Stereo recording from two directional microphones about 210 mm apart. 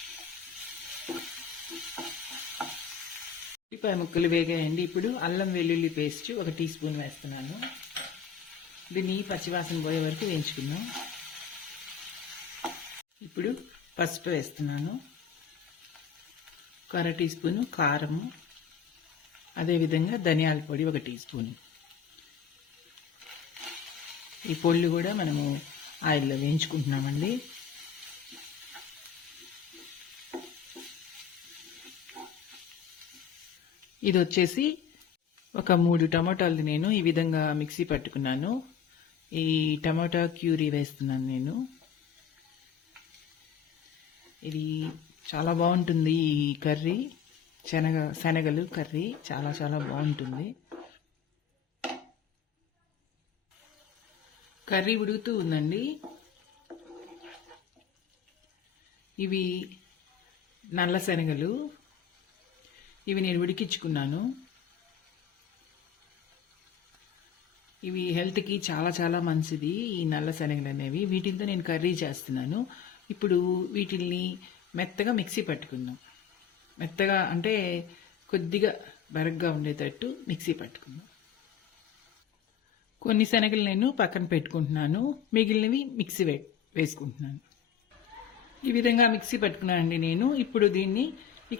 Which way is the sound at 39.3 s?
40° left (ahead or behind).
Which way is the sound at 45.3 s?
40° left (ahead or behind).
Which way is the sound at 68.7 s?
40° left (ahead or behind).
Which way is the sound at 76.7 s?
45° left (ahead or behind).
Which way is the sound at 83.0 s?
40° left (ahead or behind).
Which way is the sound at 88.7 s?
45° left (ahead or behind).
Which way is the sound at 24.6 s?
45° left (ahead or behind).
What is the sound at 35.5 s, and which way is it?
Speech, 40° left (ahead or behind).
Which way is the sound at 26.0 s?
40° left (ahead or behind).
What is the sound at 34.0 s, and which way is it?
Mantra, 40° left (ahead or behind).